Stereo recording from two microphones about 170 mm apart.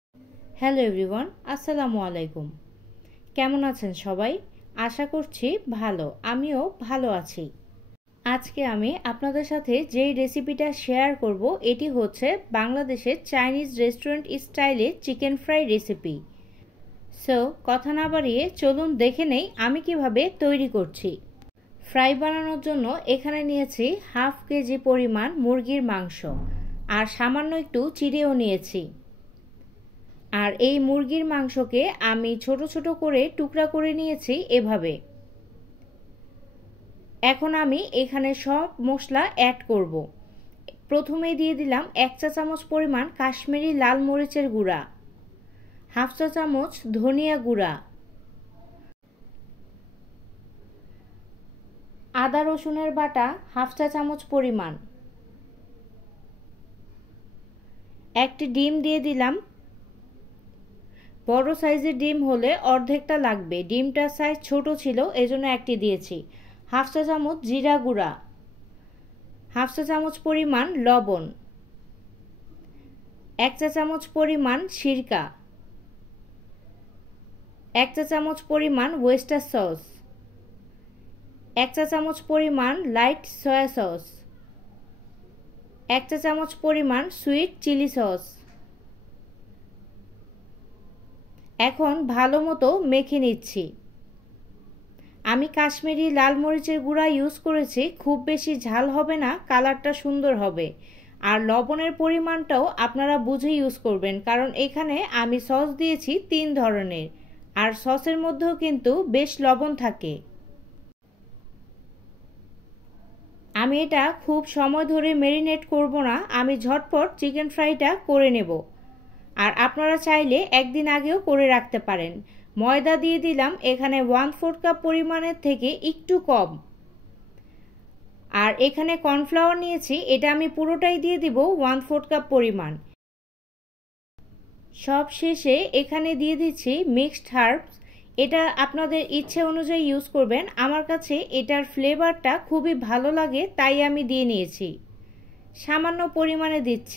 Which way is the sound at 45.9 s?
10° right (ahead or behind).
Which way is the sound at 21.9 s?
5° right (ahead or behind).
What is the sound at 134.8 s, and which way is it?
Speech, 5° right (ahead or behind).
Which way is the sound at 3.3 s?
5° right (ahead or behind).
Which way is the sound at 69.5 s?
5° right (ahead or behind).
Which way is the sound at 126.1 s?
5° right (ahead or behind).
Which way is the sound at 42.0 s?
10° right (ahead or behind).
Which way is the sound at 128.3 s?
5° right (ahead or behind).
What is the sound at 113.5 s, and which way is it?
Speech, centre (ahead or behind).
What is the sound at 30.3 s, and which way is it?
A woman's voice, 5° right (ahead or behind).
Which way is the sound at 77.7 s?
5° right (ahead or behind).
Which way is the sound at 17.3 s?
5° right (ahead or behind).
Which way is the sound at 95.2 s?
5° right (ahead or behind).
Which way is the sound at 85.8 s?
5° right (ahead or behind).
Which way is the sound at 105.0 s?
Centre (ahead or behind).